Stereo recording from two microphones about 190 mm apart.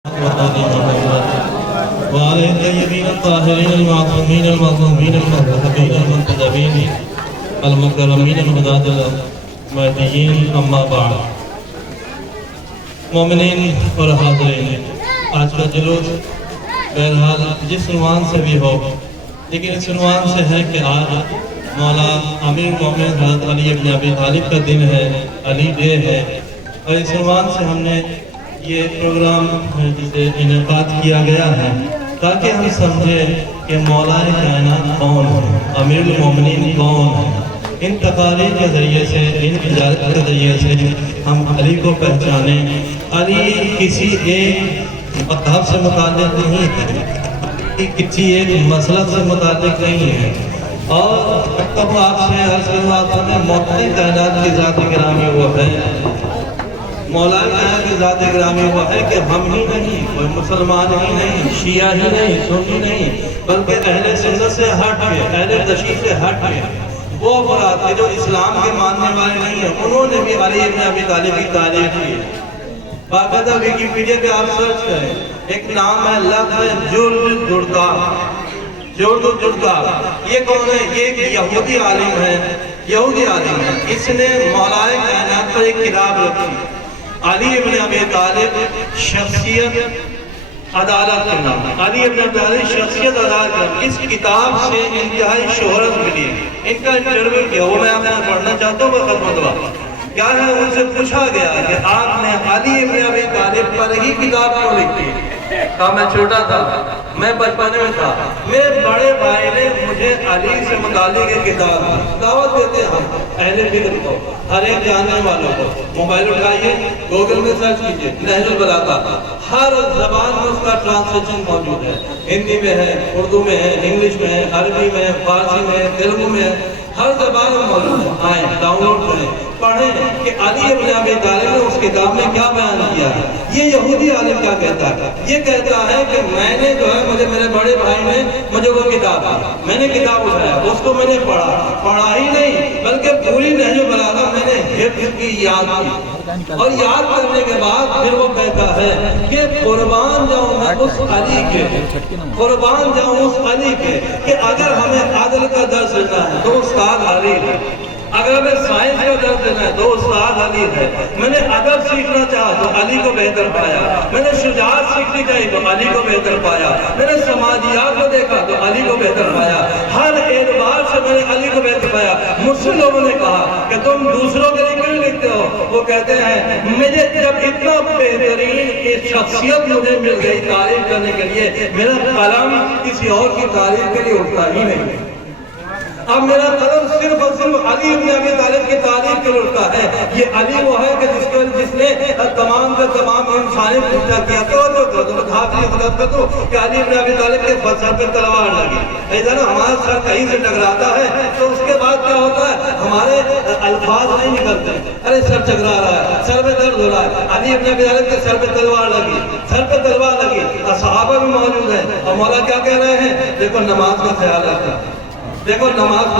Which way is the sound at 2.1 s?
35° left (ahead or behind).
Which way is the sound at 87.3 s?
40° left (ahead or behind).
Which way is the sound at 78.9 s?
40° left (ahead or behind).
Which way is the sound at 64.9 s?
35° left (ahead or behind).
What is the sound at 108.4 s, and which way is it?
A man's voice, 35° left (ahead or behind).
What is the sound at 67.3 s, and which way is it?
A man's voice, 35° left (ahead or behind).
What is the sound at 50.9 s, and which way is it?
Speech, 40° left (ahead or behind).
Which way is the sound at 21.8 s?
35° left (ahead or behind).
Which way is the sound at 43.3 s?
35° left (ahead or behind).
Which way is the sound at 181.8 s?
45° left (ahead or behind).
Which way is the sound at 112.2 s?
30° left (ahead or behind).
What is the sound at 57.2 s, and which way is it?
Speech, 35° left (ahead or behind).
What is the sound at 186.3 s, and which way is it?
A man's voice, 35° left (ahead or behind).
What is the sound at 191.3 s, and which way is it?
A man's voice, 30° left (ahead or behind).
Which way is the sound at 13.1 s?
35° left (ahead or behind).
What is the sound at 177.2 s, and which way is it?
A man's voice, 50° left (ahead or behind).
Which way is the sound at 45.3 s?
40° left (ahead or behind).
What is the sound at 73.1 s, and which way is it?
A man's voice, 35° left (ahead or behind).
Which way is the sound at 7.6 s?
30° left (ahead or behind).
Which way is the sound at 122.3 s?
30° left (ahead or behind).